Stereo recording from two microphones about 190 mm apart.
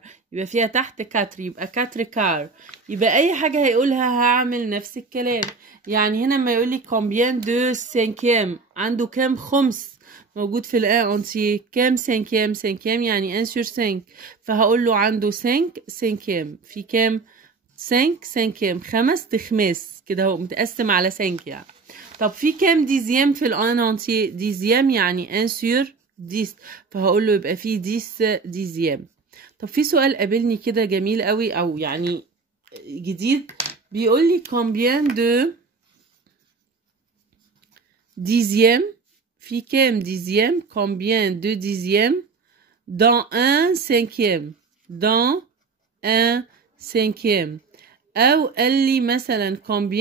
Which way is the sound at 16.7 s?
45° right (ahead or behind).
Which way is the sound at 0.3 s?
40° right (ahead or behind).